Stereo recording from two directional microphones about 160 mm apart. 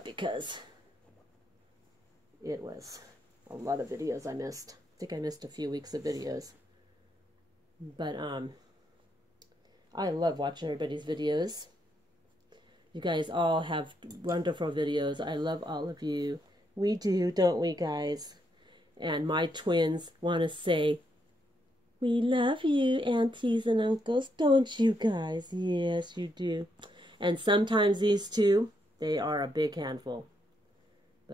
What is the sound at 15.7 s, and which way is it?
Speech, 25° right (ahead or behind).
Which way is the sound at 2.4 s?
20° right (ahead or behind).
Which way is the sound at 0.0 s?
30° right (ahead or behind).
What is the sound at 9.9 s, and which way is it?
Speech, 25° right (ahead or behind).